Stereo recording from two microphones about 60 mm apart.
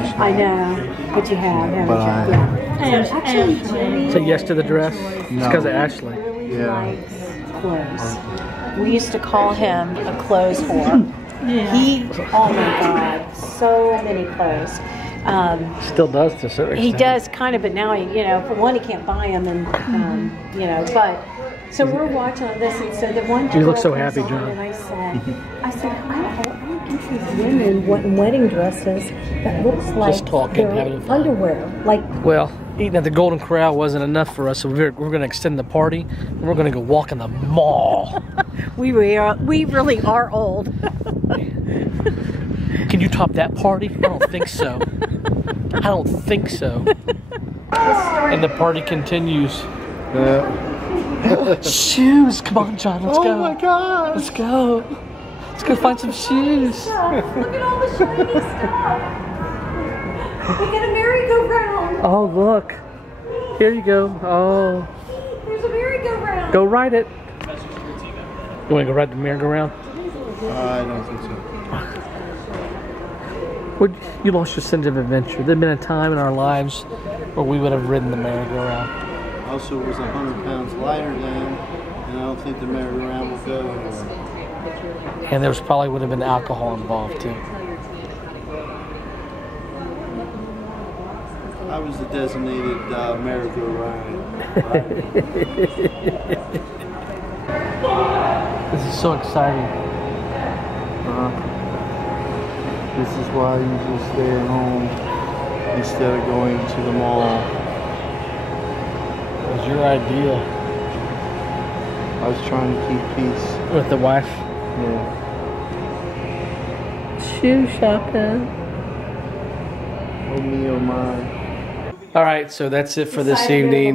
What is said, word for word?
I know, but you have, haven't but you? Yeah. So actually, say yes to the dress. No. It's because of Ashley. Really yeah. likes clothes. We used to call him a clothes whore. Yeah. He, oh my God, so many clothes. Um, Still does to a certain extent. He does kind of, but now he, you know, for one, he can't buy them, and um, you know, but. So we're watching on this, and so the one you look so happy, John. And I said, I said, I don't get these women in wedding dresses that looks like just talking, having fun. Underwear, like. Well, eating at the Golden Corral wasn't enough for us, so we're we're going to extend the party. And we're going to go walk in the mall. we really are, we really are old. Can you top that party? I don't think so. I don't think so. And the party continues. Yeah. Shoes! Come on, John, let's oh go. Oh my God! Let's go. Let's go find some shoes. Look at all the shiny stuff. We get a merry-go-round. Oh, look. Here you go. Oh. There's a merry-go-round. Go ride it. You want to go ride the merry-go-round? Uh, I don't think so. Well, you lost your sense of adventure. There'd been a time in our lives where we would have ridden the merry-go-round. Also, it was a hundred pounds lighter then, and I don't think the merry-go-round will go anywhere. And there was probably would have been alcohol involved too. I was the designated uh, merry-go-round. This is so exciting. Uh-huh. This is why you just stay at home instead of going to the mall. It was your idea. I was trying to keep peace. With the wife? Yeah. Shoe shopping. Oh me, oh my. Alright, so that's it for this evening.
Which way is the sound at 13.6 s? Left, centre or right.
Right.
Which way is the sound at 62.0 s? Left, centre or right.
Right.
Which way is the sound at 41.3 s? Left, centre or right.
Right.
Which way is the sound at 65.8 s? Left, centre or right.
Centre.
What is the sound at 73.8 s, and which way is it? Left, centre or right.
Speech, left.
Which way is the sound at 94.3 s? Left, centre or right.
Left.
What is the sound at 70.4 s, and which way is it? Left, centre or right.
Speech, left.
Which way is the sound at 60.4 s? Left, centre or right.
Right.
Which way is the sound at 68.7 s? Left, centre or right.
Centre.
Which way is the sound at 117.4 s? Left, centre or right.
Right.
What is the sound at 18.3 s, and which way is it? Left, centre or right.
A woman's voice, right.